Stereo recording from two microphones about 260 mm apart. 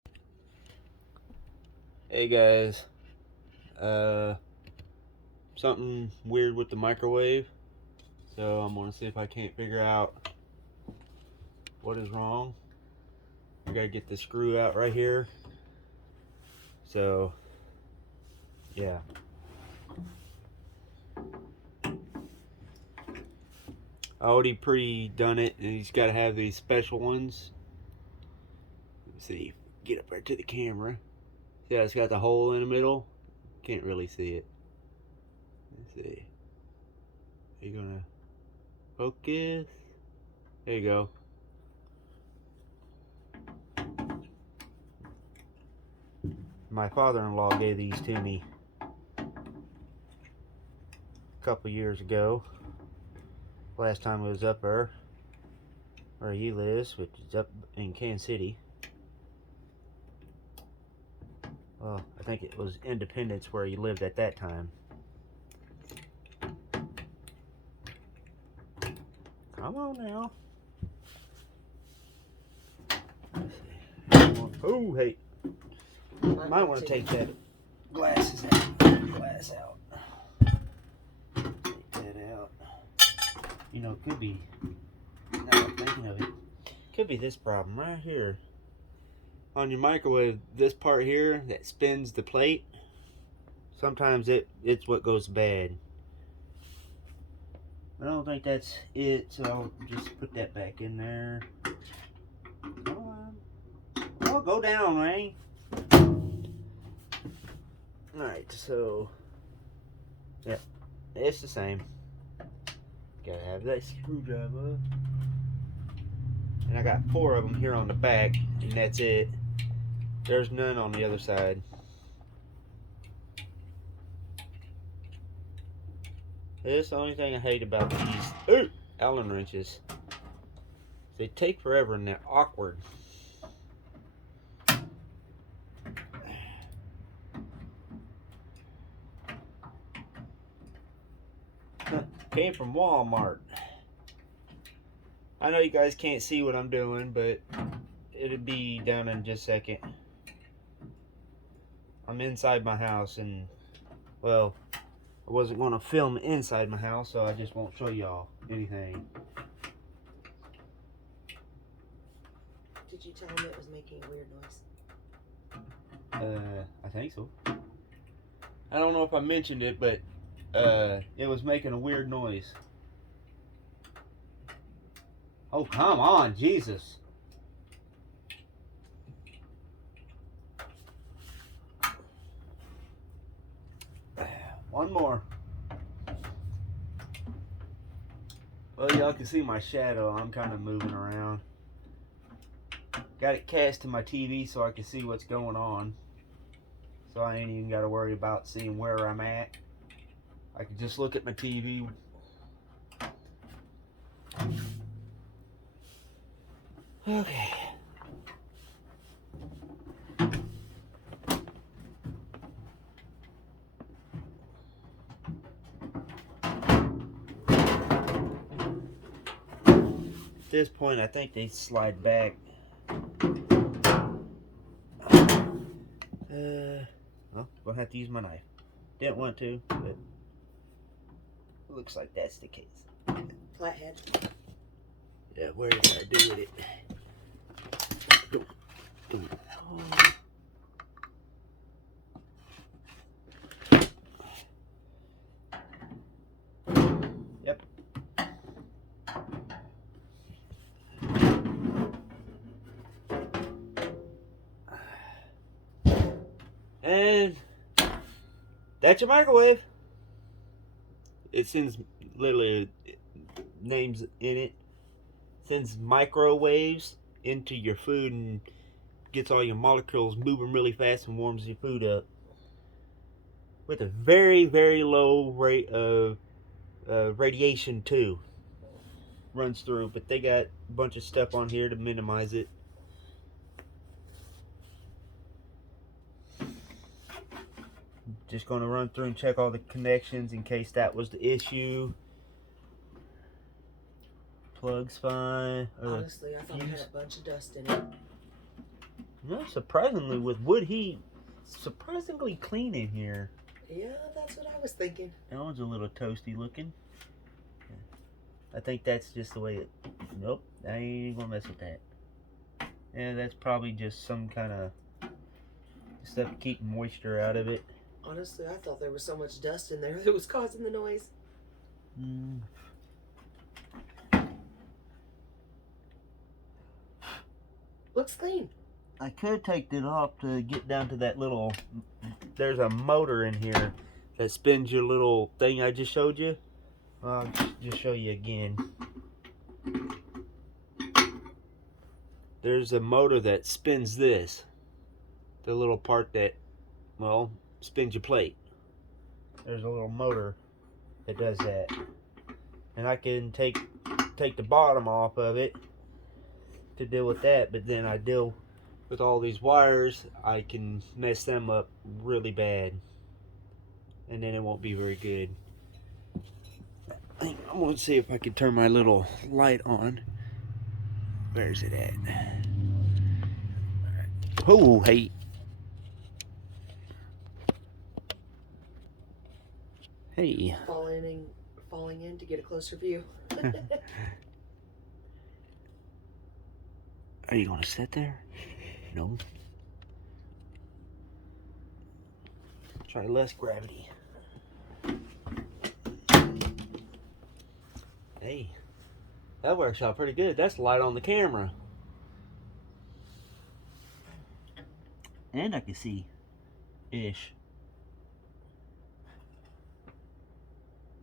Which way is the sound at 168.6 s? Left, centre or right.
Centre.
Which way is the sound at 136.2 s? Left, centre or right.
Right.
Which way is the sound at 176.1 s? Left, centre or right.
Centre.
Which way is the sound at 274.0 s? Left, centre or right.
Centre.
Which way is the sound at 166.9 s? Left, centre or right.
Centre.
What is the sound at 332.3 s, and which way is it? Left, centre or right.
Speech, centre.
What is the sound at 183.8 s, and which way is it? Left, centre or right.
Vehicle, right.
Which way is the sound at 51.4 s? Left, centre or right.
Centre.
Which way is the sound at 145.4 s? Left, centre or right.
Right.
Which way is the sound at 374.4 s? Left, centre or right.
Right.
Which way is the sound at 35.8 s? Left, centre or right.
Right.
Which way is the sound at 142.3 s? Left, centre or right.
Right.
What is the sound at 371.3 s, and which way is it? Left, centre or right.
Speech, right.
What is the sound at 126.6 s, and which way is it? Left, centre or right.
Speech, right.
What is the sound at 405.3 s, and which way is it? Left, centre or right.
Speech, centre.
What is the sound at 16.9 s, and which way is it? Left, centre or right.
Speech, right.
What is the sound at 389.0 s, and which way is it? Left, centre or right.
Speech, right.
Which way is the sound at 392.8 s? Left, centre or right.
Right.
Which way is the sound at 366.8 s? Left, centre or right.
Right.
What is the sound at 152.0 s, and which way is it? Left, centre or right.
Speech, right.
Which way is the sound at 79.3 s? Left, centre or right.
Centre.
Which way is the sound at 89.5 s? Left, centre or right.
Right.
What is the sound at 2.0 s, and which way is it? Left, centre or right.
Speech, centre.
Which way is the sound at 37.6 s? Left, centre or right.
Right.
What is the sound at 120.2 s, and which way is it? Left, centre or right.
Speech, right.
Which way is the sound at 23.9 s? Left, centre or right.
Right.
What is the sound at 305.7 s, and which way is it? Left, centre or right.
Speech, centre.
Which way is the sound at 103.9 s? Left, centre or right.
Centre.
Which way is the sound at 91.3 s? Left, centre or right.
Right.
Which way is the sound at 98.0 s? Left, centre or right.
Centre.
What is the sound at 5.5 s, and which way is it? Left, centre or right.
Speech, right.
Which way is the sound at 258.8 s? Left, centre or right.
Right.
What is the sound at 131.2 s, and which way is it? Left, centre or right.
Speech, right.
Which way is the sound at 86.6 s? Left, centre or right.
Right.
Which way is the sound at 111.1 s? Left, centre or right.
Centre.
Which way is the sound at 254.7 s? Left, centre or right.
Centre.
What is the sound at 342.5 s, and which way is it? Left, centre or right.
Speech, right.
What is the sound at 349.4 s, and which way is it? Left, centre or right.
Speech, centre.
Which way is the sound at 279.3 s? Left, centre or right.
Centre.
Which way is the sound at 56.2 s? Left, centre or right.
Centre.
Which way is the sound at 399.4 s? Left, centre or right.
Centre.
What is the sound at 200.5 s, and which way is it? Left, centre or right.
Speech, centre.